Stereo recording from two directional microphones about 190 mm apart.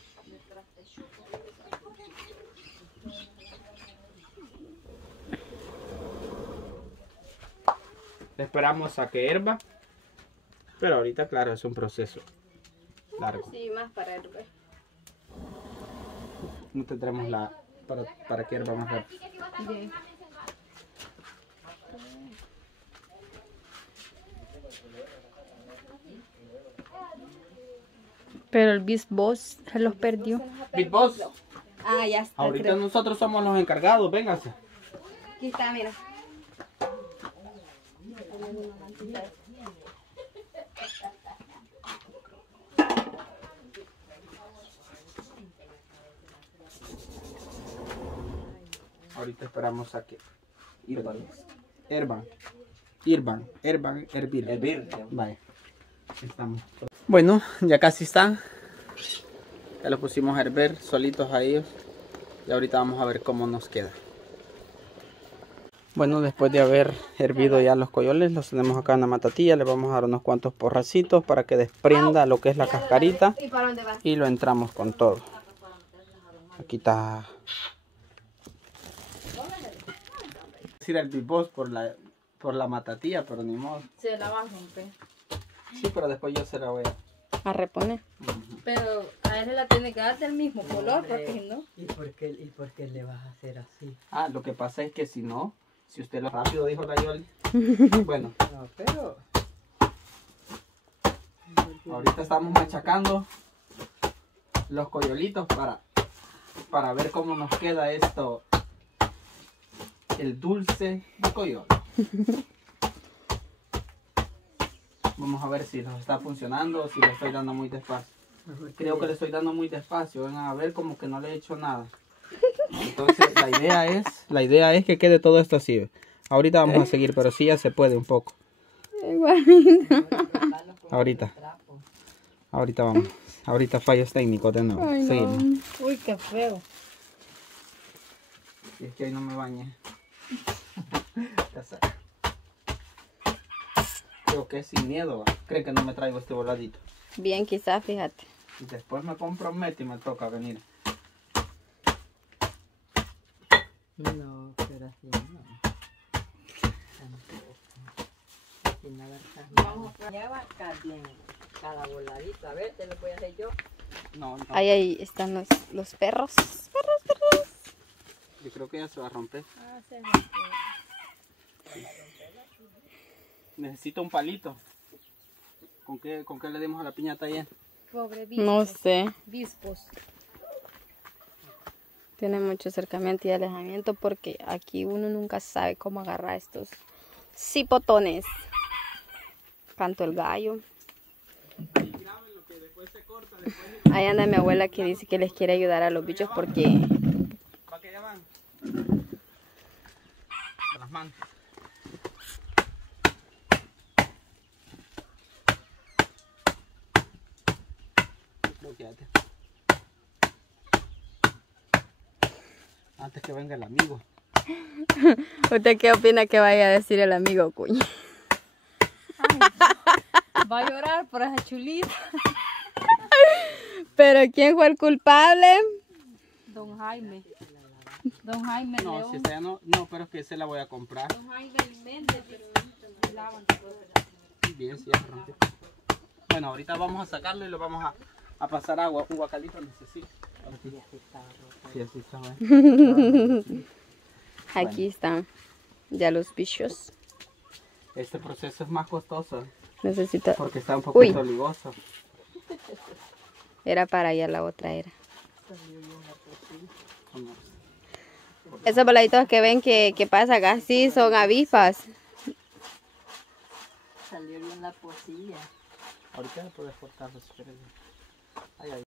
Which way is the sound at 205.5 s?
5° right (ahead or behind).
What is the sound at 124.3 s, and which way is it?
Speech, 25° left (ahead or behind).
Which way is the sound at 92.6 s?
60° left (ahead or behind).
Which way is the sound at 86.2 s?
20° right (ahead or behind).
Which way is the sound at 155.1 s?
10° right (ahead or behind).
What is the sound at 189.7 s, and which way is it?
Speech, 5° right (ahead or behind).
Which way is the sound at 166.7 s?
Centre (ahead or behind).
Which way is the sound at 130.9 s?
30° left (ahead or behind).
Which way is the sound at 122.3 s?
10° left (ahead or behind).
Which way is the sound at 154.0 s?
65° left (ahead or behind).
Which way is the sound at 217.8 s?
Centre (ahead or behind).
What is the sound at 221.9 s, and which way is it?
Chicken, 10° right (ahead or behind).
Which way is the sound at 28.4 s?
Centre (ahead or behind).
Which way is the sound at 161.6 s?
20° left (ahead or behind).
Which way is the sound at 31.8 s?
25° right (ahead or behind).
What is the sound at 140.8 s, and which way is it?
Music, 5° right (ahead or behind).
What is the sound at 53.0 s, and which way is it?
Speech, 25° left (ahead or behind).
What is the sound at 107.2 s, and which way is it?
Speech, 10° right (ahead or behind).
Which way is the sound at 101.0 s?
10° right (ahead or behind).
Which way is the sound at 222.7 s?
5° left (ahead or behind).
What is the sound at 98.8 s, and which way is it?
Chopping, 10° right (ahead or behind).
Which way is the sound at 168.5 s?
5° right (ahead or behind).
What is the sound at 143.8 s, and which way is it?
Speech, 5° right (ahead or behind).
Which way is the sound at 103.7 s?
15° right (ahead or behind).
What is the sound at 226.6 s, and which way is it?
Speech, 15° right (ahead or behind).